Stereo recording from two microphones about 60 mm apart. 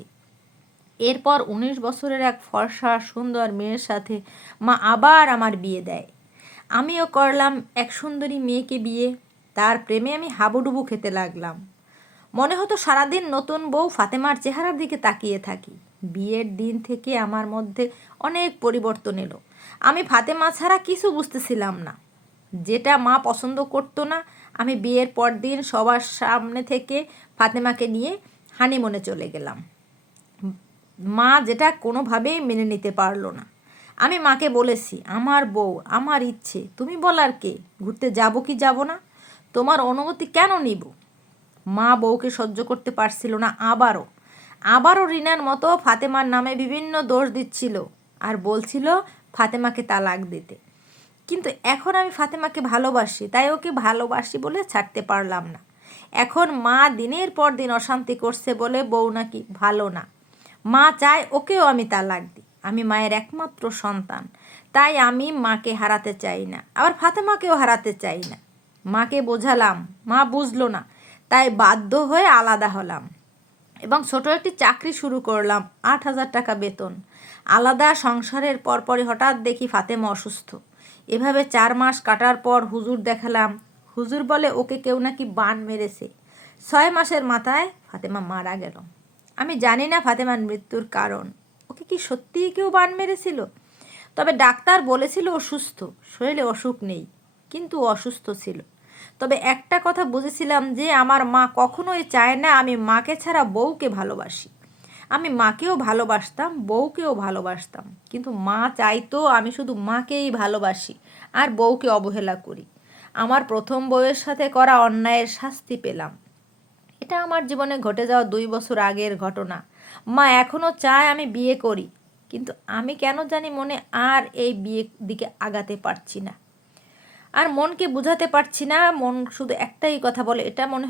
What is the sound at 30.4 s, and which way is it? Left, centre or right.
Speech, right.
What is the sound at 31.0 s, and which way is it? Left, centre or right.
Speech, right.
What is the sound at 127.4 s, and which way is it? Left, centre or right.
Speech, centre.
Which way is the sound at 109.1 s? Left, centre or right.
Right.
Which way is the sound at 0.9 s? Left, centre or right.
Right.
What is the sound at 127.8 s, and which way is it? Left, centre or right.
Speech, right.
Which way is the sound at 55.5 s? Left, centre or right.
Right.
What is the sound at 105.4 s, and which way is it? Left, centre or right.
A woman's voice, right.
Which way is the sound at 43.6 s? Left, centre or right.
Right.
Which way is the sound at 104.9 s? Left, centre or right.
Right.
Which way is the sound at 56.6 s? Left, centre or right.
Right.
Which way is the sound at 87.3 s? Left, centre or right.
Right.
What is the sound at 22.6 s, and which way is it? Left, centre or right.
Speech, right.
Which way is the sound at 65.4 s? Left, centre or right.
Right.